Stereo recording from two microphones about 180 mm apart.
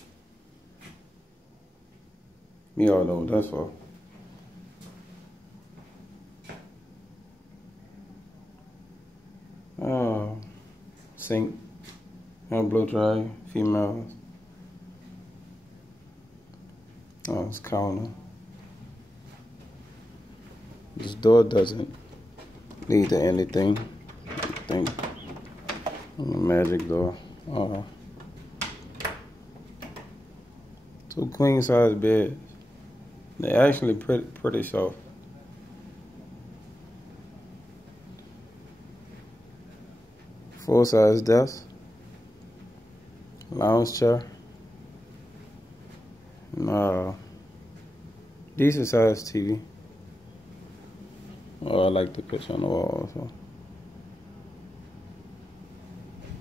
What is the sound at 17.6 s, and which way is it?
Speech, 15° left (ahead or behind).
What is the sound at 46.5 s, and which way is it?
Speech, 15° left (ahead or behind).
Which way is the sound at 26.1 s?
20° left (ahead or behind).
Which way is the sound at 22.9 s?
20° left (ahead or behind).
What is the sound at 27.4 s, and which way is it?
Speech, 30° left (ahead or behind).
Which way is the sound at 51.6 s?
30° left (ahead or behind).